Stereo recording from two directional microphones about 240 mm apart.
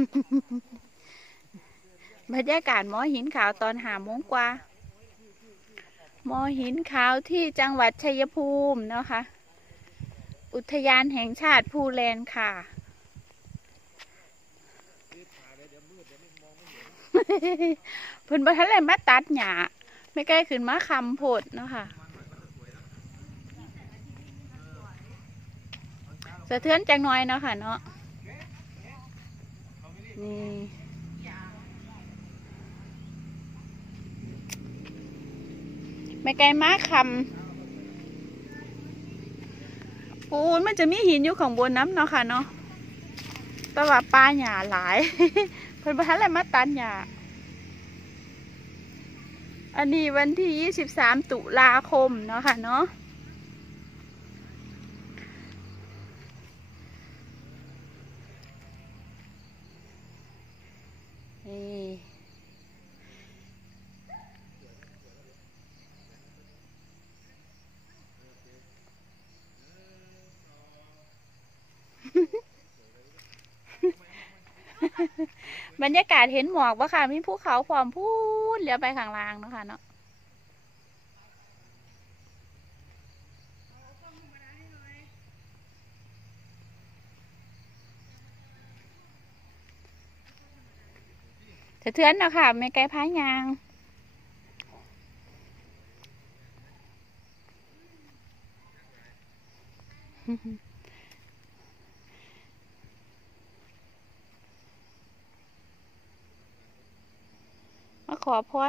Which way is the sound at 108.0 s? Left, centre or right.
Centre.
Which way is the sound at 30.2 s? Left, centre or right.
Centre.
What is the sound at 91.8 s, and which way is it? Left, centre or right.
Speech, centre.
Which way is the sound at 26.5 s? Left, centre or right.
Centre.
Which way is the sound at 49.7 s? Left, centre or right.
Centre.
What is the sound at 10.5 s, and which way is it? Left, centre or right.
Speech, centre.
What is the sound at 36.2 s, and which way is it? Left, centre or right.
Speech, centre.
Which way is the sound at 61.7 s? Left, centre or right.
Left.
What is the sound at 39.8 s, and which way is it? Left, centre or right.
Speech, centre.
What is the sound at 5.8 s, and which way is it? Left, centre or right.
Speech, centre.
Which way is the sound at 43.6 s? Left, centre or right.
Centre.